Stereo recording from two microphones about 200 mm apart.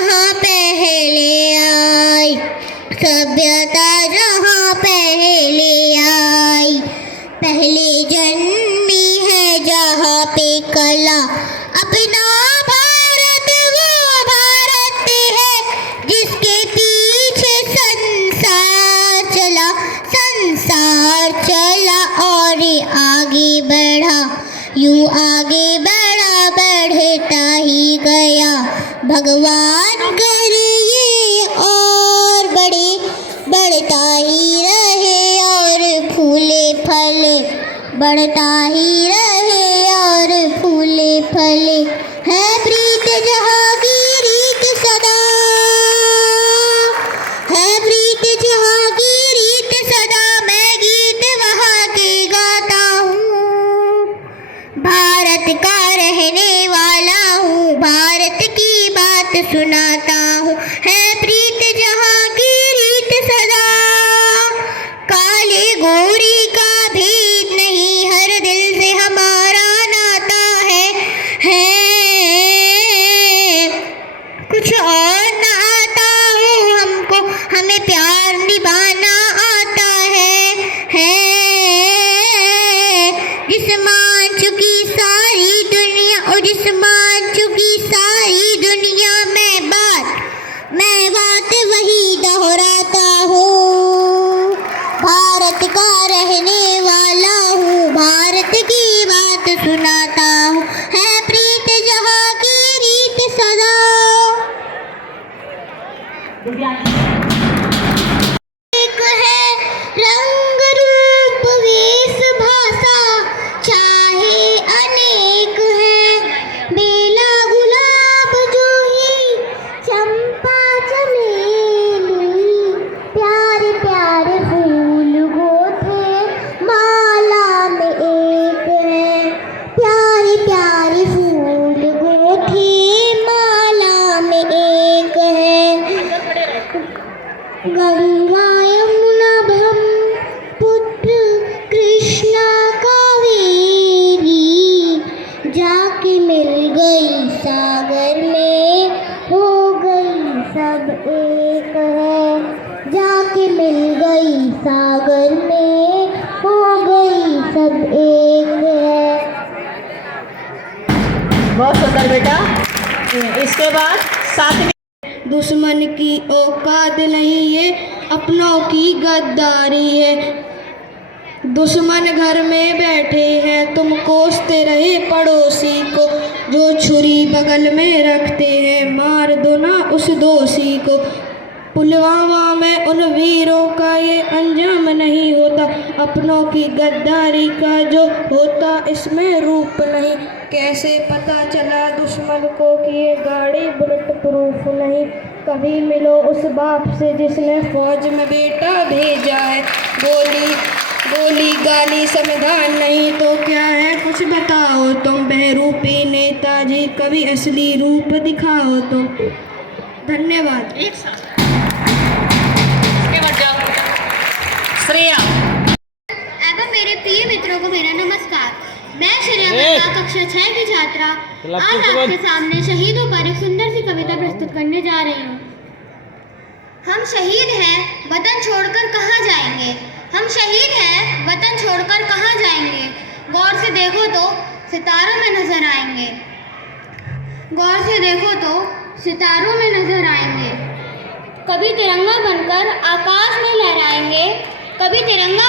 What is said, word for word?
जहाँ पहले आई, सभ्यता जहाँ पहले आई, पहले जन्मी है जहाँ पे कला, अपना भारत वो भारत है जिसके पीछे संसार चला, संसार चला और आगे बढ़ा, यूं आगे बढ़ा बढ़ता ही गया। भगवान करे ये और बढ़े, बढ़ता ही रहे और फूले फल, बढ़ता ही रहे और फूले फले। है प्रीत जहाँ की रीत सदा, है प्रीत जहाँ की रीत सदा, मैं गीत वहाँ के गाता हूँ। भारत का रहने वाला हूँ, भारत की बात सुनाता हूँ। है प्रीत जहाँ की रीत सदा, काले गोरी का भेद नहीं, हर दिल से हमारा नाता है। है कुछ और ना आता हो हमको, हमें प्यार निभाना आता है। है जिस मान चुकी सारी दुनिया, और जिस मान चुकी सारी दुनिया, मैं बात मैं बात वही दोहराता हूँ। भारत का रहने वाला हूँ, भारत की बात सुनाता हूँ। है प्रीत जहाँ की रीत सदा। एक है रंग रूप वेश भाषा, चाहे अनेक है, बेला गुलाब जूही चंपा चमेली, प्यारे प्यारे फूल गोथे माला में एक है, प्यारे प्यारे फूल गोथे माला में एक है। गंगा यमुना ब्रह्मपुत्र कृष्णा कावेरी, जाके मिल गई सागर में, हो गई सब एक है, जाके मिल गई सागर में, हो गई सब एक है। बहुत सुंदर बेटा। इसके बाद साथ दुश्मन की औकात नहीं है, अपनों की गद्दारी है। दुश्मन घर में बैठे हैं, तुम कोसते रहे पड़ोसी को, जो छुरी बगल में रखते हैं, मार दो ना उस दोषी को। पुलवामा में उन वीरों का ये अंजाम नहीं होता, अपनों की गद्दारी का जो होता इसमें रूप नहीं। कैसे पता चला दुश्मन को कि ये गाड़ी बुलेट प्रूफ नहीं। कभी मिलो उस बाप से जिसने फौज में बेटा भेजा है, गोली गोली गाली संविधान नहीं तो क्या है कुछ बताओ तुम। बहरूपी नेताजी कभी असली रूप दिखाओ तुम। धन्यवाद। एक साथ श्रेया। एवं मेरे प्रिय मित्रों को मेरा नमस्कार। मैं श्रेया कक्षा छह की छात्रा आज आपके सामने शहीदों पर एक सुंदर सी कविता प्रस्तुत करने जा रही हूँ। हम शहीद हैं, वतन छोड़कर कहाँ जाएंगे। हम शहीद हैं, वतन छोड़कर कहाँ जाएंगे। गौर से देखो तो सितारों में नजर आएंगे। गौर से देखो तो सितारों में नजर आएंगे। कभी तिरंगा बनकर आकाश में लहराएंगे, कभी तिरंगा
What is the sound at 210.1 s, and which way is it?
A woman's voice, 60° right (ahead or behind).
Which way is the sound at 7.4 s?
60° left (ahead or behind).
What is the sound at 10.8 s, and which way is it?
Child singing, 50° left (ahead or behind).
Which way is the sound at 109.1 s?
70° right (ahead or behind).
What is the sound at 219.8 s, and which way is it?
A woman's voice, 65° right (ahead or behind).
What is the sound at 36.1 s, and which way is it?
Child singing, 20° left (ahead or behind).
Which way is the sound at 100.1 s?
60° left (ahead or behind).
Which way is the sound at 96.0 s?
55° left (ahead or behind).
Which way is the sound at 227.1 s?
60° right (ahead or behind).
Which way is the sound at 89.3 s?
40° left (ahead or behind).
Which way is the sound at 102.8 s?
65° left (ahead or behind).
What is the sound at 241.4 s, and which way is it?
A woman's voice, 30° right (ahead or behind).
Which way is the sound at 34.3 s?
50° left (ahead or behind).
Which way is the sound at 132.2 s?
20° right (ahead or behind).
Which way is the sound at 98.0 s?
45° left (ahead or behind).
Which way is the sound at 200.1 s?
45° right (ahead or behind).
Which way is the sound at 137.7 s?
50° right (ahead or behind).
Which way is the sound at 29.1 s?
60° left (ahead or behind).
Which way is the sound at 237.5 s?
60° right (ahead or behind).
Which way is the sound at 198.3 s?
35° right (ahead or behind).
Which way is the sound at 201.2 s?
40° right (ahead or behind).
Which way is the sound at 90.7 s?
60° left (ahead or behind).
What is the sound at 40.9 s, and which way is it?
Music, 20° left (ahead or behind).